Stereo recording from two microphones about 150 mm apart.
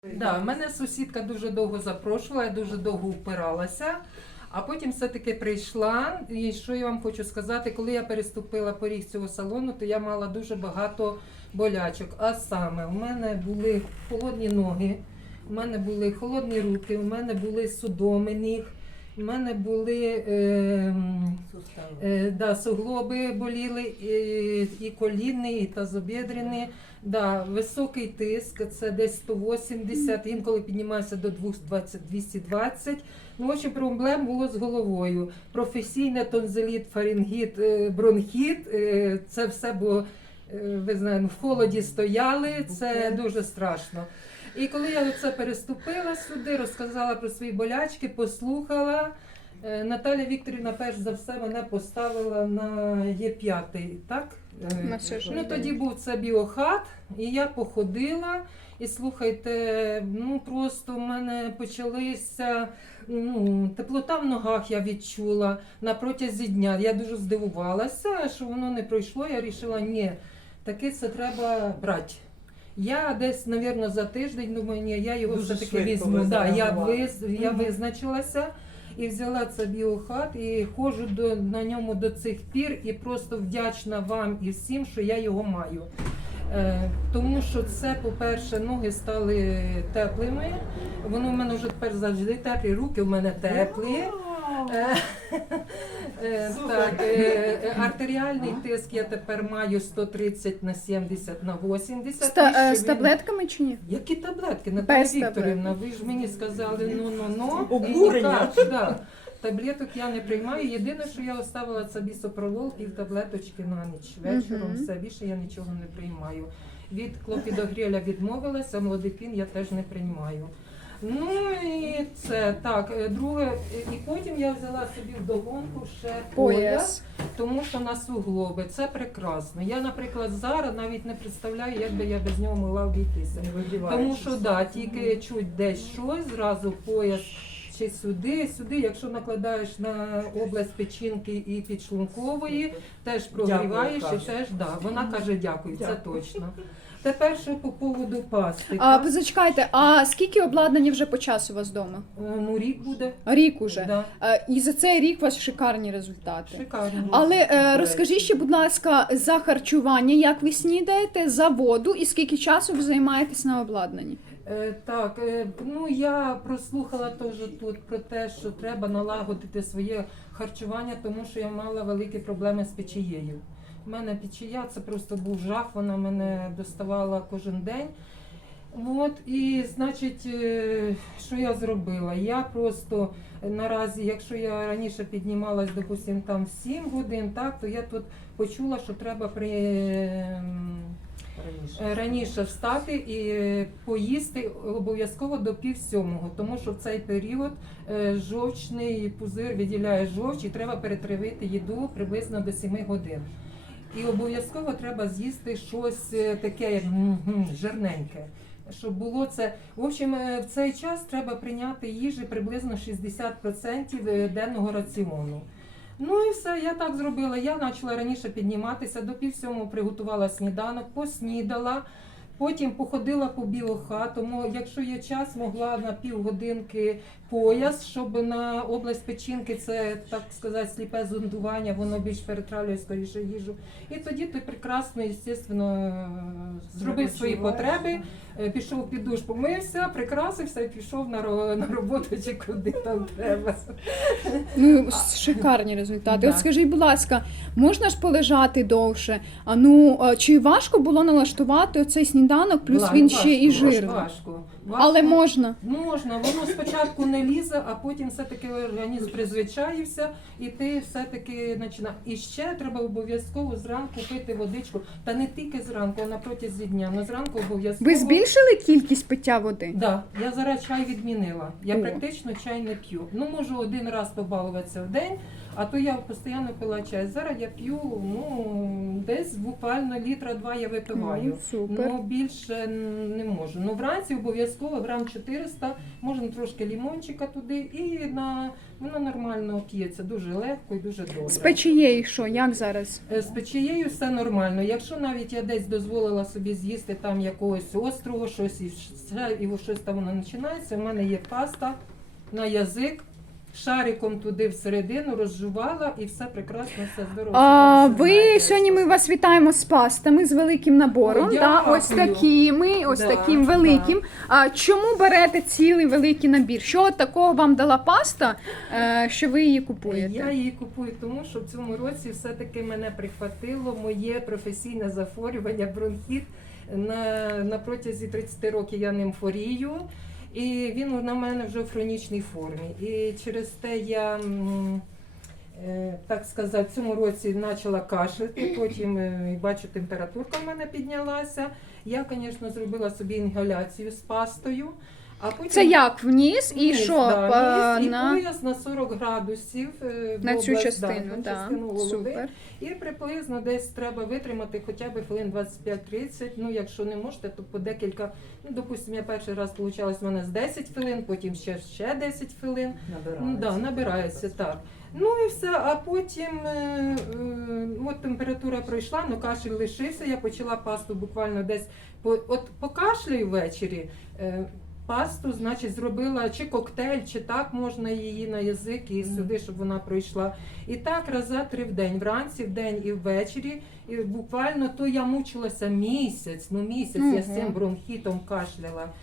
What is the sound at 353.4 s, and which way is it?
A woman's voice, 10° left (ahead or behind).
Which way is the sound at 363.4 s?
5° left (ahead or behind).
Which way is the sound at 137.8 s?
20° left (ahead or behind).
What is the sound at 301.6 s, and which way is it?
A woman's voice, 15° left (ahead or behind).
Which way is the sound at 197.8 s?
10° left (ahead or behind).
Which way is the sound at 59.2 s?
5° left (ahead or behind).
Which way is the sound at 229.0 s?
Centre (ahead or behind).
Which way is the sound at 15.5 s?
5° left (ahead or behind).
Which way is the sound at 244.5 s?
35° right (ahead or behind).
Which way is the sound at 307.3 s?
10° right (ahead or behind).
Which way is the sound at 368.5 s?
10° left (ahead or behind).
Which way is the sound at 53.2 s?
10° left (ahead or behind).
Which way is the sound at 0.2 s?
10° left (ahead or behind).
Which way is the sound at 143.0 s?
5° left (ahead or behind).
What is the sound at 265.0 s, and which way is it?
A woman's voice, 10° left (ahead or behind).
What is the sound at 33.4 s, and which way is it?
Speech, 10° left (ahead or behind).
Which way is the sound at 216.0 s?
10° left (ahead or behind).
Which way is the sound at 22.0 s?
10° left (ahead or behind).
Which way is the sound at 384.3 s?
10° left (ahead or behind).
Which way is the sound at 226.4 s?
5° left (ahead or behind).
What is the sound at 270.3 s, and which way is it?
A woman's voice, 5° left (ahead or behind).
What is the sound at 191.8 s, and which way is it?
Speech, 10° left (ahead or behind).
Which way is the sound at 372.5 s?
10° left (ahead or behind).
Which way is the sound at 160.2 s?
35° right (ahead or behind).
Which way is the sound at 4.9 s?
5° left (ahead or behind).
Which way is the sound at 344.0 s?
5° left (ahead or behind).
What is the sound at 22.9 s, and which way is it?
Speech, 10° left (ahead or behind).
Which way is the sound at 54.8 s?
Centre (ahead or behind).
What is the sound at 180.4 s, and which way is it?
Speech, 10° left (ahead or behind).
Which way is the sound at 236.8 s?
5° left (ahead or behind).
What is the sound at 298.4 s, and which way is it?
A woman's voice, 5° right (ahead or behind).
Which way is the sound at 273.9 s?
10° left (ahead or behind).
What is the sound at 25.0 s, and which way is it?
Speech, 5° left (ahead or behind).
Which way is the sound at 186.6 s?
15° left (ahead or behind).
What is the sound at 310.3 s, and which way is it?
A woman's voice, 30° right (ahead or behind).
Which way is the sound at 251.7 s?
35° right (ahead or behind).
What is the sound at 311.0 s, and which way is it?
A woman's voice, 10° right (ahead or behind).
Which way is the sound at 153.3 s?
30° right (ahead or behind).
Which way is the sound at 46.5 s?
10° left (ahead or behind).